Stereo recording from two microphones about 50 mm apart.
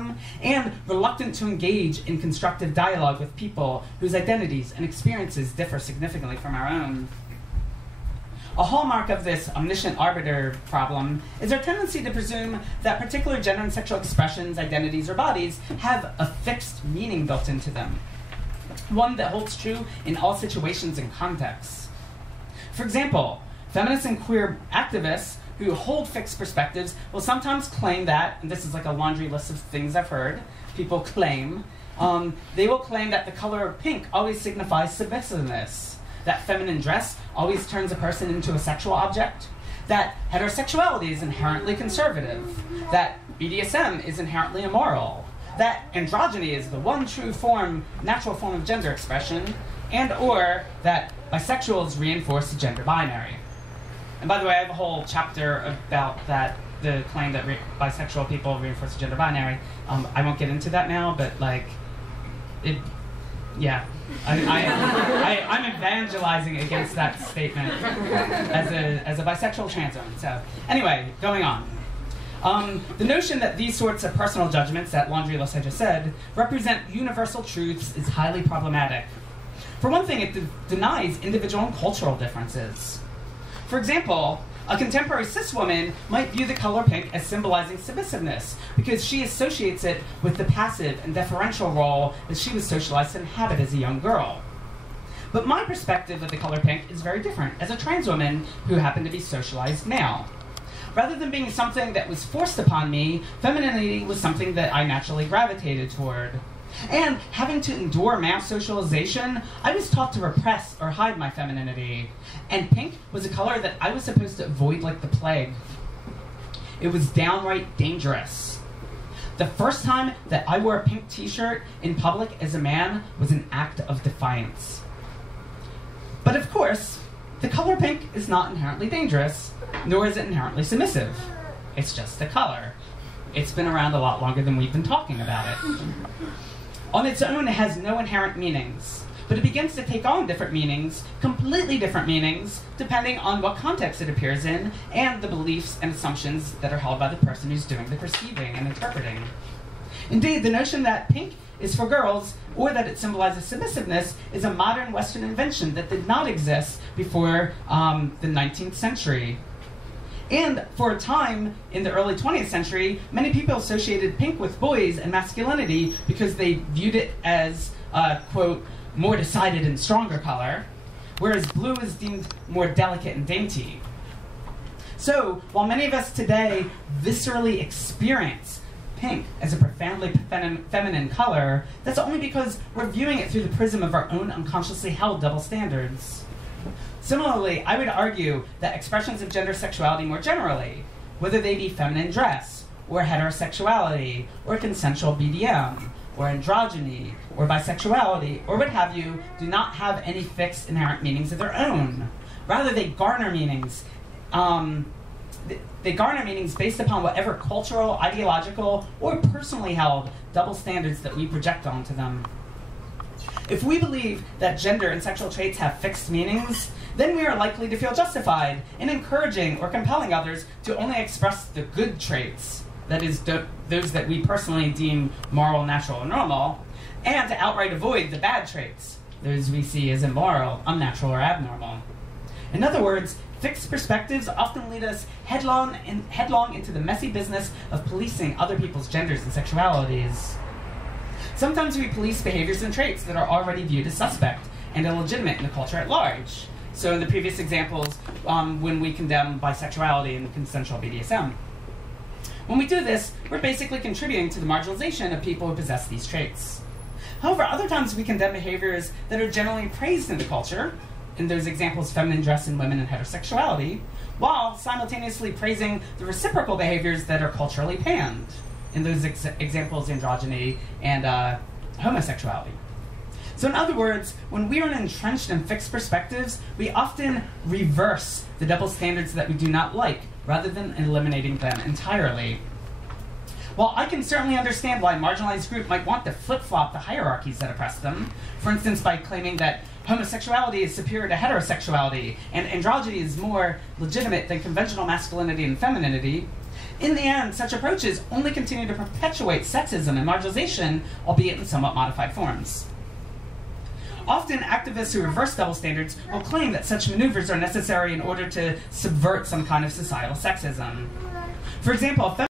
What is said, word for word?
and reluctant to engage in constructive dialogue with people whose identities and experiences differ significantly from our own. A hallmark of this omniscient arbiter problem is our tendency to presume that particular gender and sexual expressions, identities, or bodies have a fixed meaning built into them, one that holds true in all situations and contexts. For example, feminist and queer activists who hold fixed perspectives will sometimes claim that, and this is like a laundry list of things I've heard, people claim, um, they will claim that the color of pink always signifies submissiveness, that feminine dress always turns a person into a sexual object, that heterosexuality is inherently conservative, that B D S M is inherently immoral, that androgyny is the one true form, natural form of gender expression, and or that bisexuals reinforce the gender binary. And by the way, I have a whole chapter about that, the claim that re bisexual people reinforce the gender binary. Um, I won't get into that now, but like, it, yeah. I, I, I, I'm evangelizing against that statement as a, as a bisexual trans woman. So anyway, going on. Um, the notion that these sorts of personal judgments, that laundry list I just said, represent universal truths is highly problematic. For one thing, it de denies individual and cultural differences. For example, a contemporary cis woman might view the color pink as symbolizing submissiveness because she associates it with the passive and deferential role that she was socialized to inhabit as a young girl. But my perspective of the color pink is very different as a trans woman who happened to be socialized male. Rather than being something that was forced upon me, femininity was something that I naturally gravitated toward. And having to endure mass socialization, I was taught to repress or hide my femininity. And pink was a color that I was supposed to avoid like the plague. It was downright dangerous. The first time that I wore a pink t-shirt in public as a man was an act of defiance. But of course, the color pink is not inherently dangerous, nor is it inherently submissive. It's just a color. It's been around a lot longer than we've been talking about it. On its own, it has no inherent meanings, but it begins to take on different meanings, completely different meanings, depending on what context it appears in, and the beliefs and assumptions that are held by the person who's doing the perceiving and interpreting. Indeed, the notion that pink is for girls, or that it symbolizes submissiveness, is a modern Western invention that did not exist before um, the nineteenth century. And for a time, in the early twentieth century, many people associated pink with boys and masculinity because they viewed it as a, quote, more decided and stronger color, whereas blue is deemed more delicate and dainty. So, while many of us today viscerally experience pink as a profoundly fem feminine color, that's only because we're viewing it through the prism of our own unconsciously held double standards. Similarly, I would argue that expressions of gender sexuality more generally, whether they be feminine dress, or heterosexuality, or consensual B D M, or androgyny, or bisexuality, or what have you, do not have any fixed inherent meanings of their own. Rather, they garner meanings Um, they garner meanings based upon whatever cultural, ideological, or personally held double standards that we project onto them. If we believe that gender and sexual traits have fixed meanings, then we are likely to feel justified in encouraging or compelling others to only express the good traits, that is, those that we personally deem moral, natural, and normal, and to outright avoid the bad traits, those we see as immoral, unnatural, or abnormal. In other words, fixed perspectives often lead us headlong, in, headlong into the messy business of policing other people's genders and sexualities. Sometimes we police behaviors and traits that are already viewed as suspect and illegitimate in the culture at large. So in the previous examples, um, when we condemn bisexuality and consensual B D S M. When we do this, we're basically contributing to the marginalization of people who possess these traits. However, other times we condemn behaviors that are generally praised in the culture, in those examples, feminine dress in women and heterosexuality, while simultaneously praising the reciprocal behaviors that are culturally panned, in those ex examples, androgyny and uh, homosexuality. So in other words, when we are entrenched in fixed perspectives, we often reverse the double standards that we do not like, rather than eliminating them entirely. While I can certainly understand why a marginalized group might want to flip-flop the hierarchies that oppress them, for instance by claiming that homosexuality is superior to heterosexuality, and androgyny is more legitimate than conventional masculinity and femininity, in the end, such approaches only continue to perpetuate sexism and marginalization, albeit in somewhat modified forms. Often, activists who reverse double standards will claim that such maneuvers are necessary in order to subvert some kind of societal sexism. For example,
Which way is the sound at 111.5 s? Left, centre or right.
Centre.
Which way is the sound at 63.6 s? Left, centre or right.
Centre.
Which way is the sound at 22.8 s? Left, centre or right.
Centre.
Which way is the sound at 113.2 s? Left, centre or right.
Centre.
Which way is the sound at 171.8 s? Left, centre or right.
Centre.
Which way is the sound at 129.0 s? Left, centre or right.
Centre.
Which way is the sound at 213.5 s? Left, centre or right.
Centre.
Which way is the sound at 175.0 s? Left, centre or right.
Centre.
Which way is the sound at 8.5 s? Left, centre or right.
Centre.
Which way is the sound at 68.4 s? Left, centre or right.
Centre.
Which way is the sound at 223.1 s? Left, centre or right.
Centre.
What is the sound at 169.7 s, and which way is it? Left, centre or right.
Speech, centre.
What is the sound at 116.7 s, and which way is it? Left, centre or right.
A woman's voice, centre.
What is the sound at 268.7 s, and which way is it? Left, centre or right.
Speech, centre.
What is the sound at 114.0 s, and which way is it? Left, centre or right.
A woman's voice, centre.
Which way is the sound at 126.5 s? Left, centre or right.
Centre.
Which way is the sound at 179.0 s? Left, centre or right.
Centre.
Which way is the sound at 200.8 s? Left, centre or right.
Centre.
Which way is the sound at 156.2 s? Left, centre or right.
Centre.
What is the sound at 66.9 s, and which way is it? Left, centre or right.
Speech, centre.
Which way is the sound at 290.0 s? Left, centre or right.
Centre.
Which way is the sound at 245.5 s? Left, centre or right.
Centre.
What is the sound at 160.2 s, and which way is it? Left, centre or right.
Speech, centre.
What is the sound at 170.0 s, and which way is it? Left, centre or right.
Speech, centre.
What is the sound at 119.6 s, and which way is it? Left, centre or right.
A woman's voice, centre.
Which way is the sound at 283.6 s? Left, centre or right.
Centre.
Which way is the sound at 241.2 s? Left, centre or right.
Centre.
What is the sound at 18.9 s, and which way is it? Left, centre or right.
Speech, centre.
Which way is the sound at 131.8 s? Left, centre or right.
Centre.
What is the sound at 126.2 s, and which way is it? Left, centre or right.
Speech, centre.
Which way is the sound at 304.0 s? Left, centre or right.
Centre.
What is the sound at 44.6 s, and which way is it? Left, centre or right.
Speech, centre.